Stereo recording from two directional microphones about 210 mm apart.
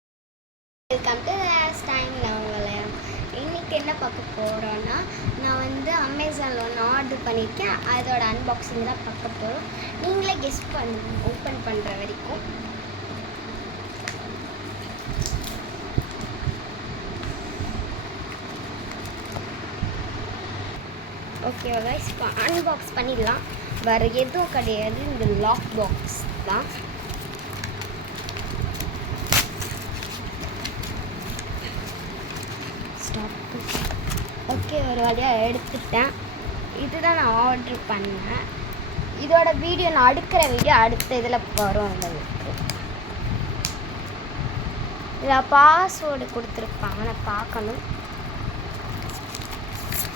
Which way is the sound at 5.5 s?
40° right (ahead or behind).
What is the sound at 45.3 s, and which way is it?
A woman's voice, centre (ahead or behind).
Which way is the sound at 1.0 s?
35° right (ahead or behind).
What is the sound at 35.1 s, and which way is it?
A child's voice, 30° right (ahead or behind).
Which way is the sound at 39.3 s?
15° right (ahead or behind).